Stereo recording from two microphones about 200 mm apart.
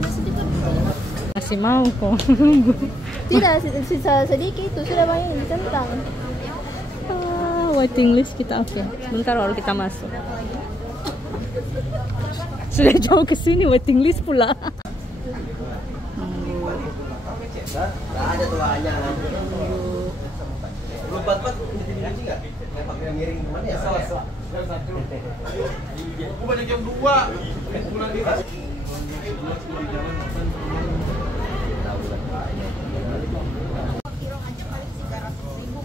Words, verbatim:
Si mau kok. Tidak, sisa sedikit itu sudah banyak centang. Ah, waiting list kita oke. Okay. Bentar baru kita masuk. Sudah jauh ke sini waiting list pula. Ada tuh banyak. Lupa lupa di sini enggak? Yang pakai miring gimana ya? Salah salah. Satu. Aku banyak yang dua. Pulang di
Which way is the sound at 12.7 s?
15° left (ahead or behind).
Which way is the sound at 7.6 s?
20° left (ahead or behind).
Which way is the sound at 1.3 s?
15° left (ahead or behind).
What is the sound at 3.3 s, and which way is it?
A woman's voice, 20° left (ahead or behind).